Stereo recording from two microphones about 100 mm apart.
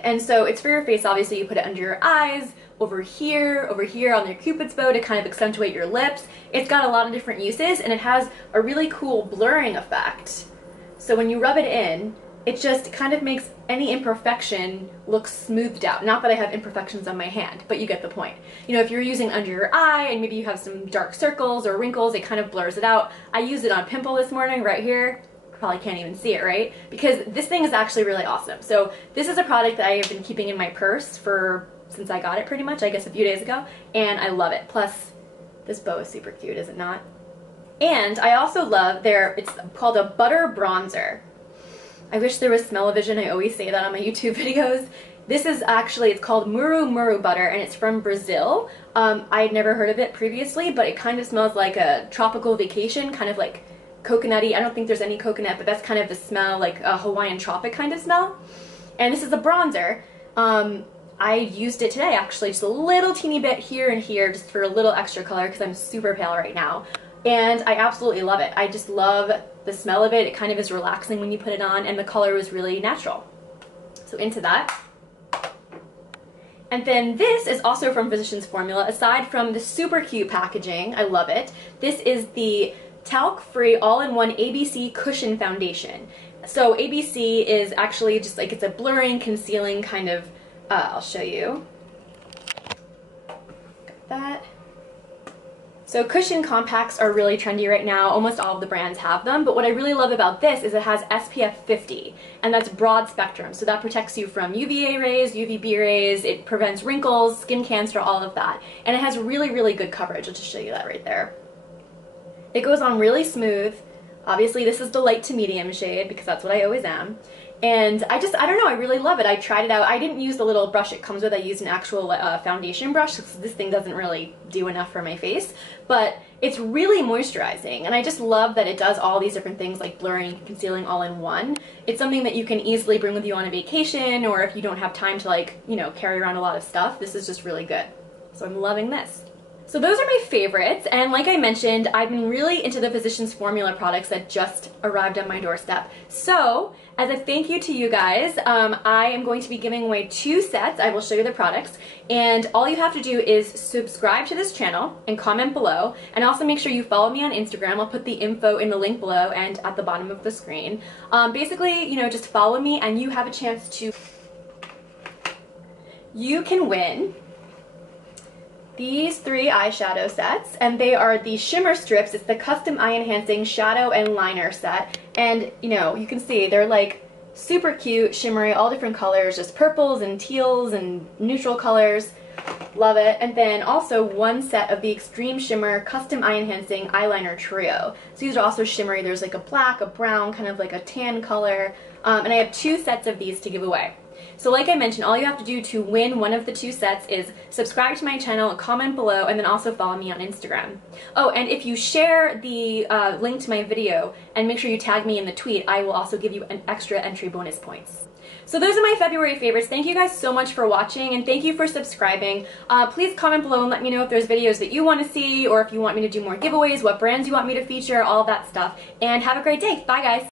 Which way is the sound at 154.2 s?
35° left (ahead or behind).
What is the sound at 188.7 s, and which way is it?
A woman's voice, 35° left (ahead or behind).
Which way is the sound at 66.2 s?
35° left (ahead or behind).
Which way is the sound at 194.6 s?
35° left (ahead or behind).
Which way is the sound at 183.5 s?
35° left (ahead or behind).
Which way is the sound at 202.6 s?
35° left (ahead or behind).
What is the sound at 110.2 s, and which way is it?
Speech, 30° left (ahead or behind).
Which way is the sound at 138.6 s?
35° left (ahead or behind).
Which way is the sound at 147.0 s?
35° left (ahead or behind).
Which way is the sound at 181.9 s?
5° right (ahead or behind).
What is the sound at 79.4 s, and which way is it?
A woman's voice, 30° left (ahead or behind).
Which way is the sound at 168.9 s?
35° left (ahead or behind).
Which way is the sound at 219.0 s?
35° left (ahead or behind).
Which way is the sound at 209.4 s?
35° left (ahead or behind).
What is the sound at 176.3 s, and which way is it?
A woman's voice, 35° left (ahead or behind).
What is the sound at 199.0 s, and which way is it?
A woman's voice, 30° left (ahead or behind).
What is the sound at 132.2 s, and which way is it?
Speech, 35° left (ahead or behind).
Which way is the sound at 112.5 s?
30° left (ahead or behind).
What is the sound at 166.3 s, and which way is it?
Speech, 35° left (ahead or behind).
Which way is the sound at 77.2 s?
30° left (ahead or behind).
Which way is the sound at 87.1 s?
40° left (ahead or behind).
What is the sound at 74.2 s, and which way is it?
Speech, 30° left (ahead or behind).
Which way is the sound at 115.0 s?
35° left (ahead or behind).